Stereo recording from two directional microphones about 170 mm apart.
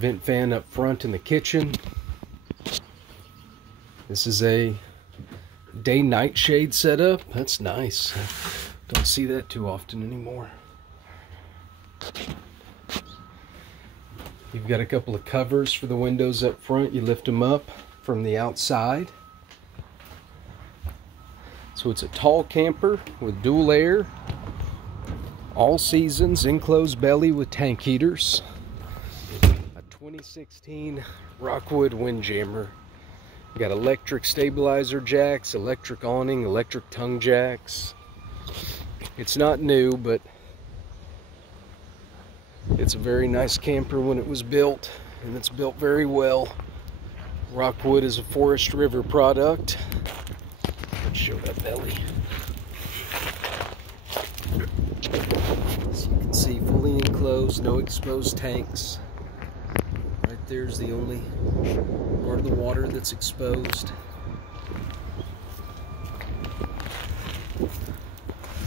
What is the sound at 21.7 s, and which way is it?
Speech, 30° right (ahead or behind).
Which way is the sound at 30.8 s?
15° right (ahead or behind).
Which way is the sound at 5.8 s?
15° right (ahead or behind).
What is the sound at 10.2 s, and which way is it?
Speech, 10° left (ahead or behind).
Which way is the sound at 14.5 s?
15° right (ahead or behind).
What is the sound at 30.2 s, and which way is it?
Speech, 5° left (ahead or behind).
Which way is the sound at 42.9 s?
5° right (ahead or behind).